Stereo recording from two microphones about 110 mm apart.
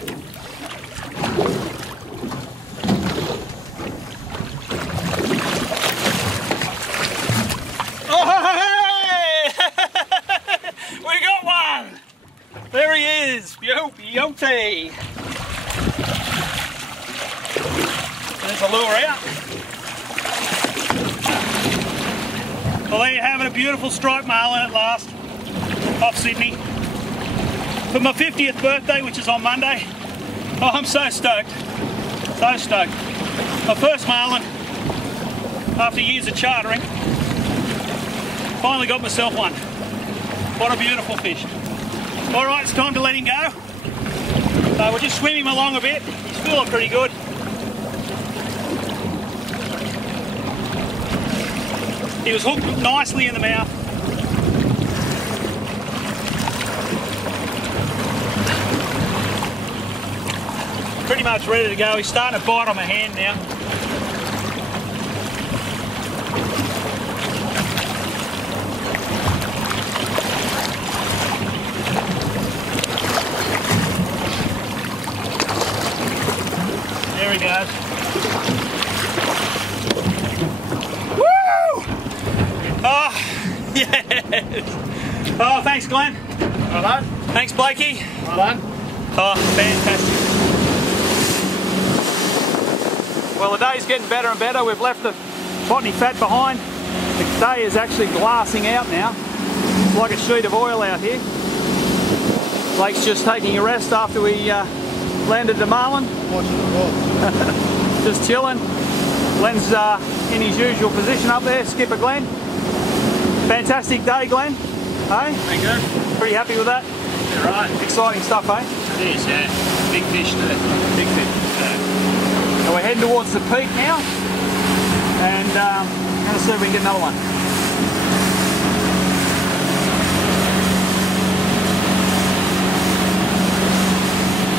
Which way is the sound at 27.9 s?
Centre (ahead or behind).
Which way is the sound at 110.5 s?
15° left (ahead or behind).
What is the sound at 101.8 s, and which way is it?
Wind, centre (ahead or behind).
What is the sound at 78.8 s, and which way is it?
Boat, centre (ahead or behind).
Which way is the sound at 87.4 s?
5° left (ahead or behind).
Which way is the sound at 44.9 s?
Centre (ahead or behind).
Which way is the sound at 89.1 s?
Centre (ahead or behind).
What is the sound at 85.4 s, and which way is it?
Speech, centre (ahead or behind).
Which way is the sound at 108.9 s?
Centre (ahead or behind).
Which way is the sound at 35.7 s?
5° right (ahead or behind).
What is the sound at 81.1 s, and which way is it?
Splash, 15° right (ahead or behind).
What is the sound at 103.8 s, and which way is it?
Speech, 25° left (ahead or behind).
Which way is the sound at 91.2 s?
Centre (ahead or behind).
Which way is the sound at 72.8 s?
Centre (ahead or behind).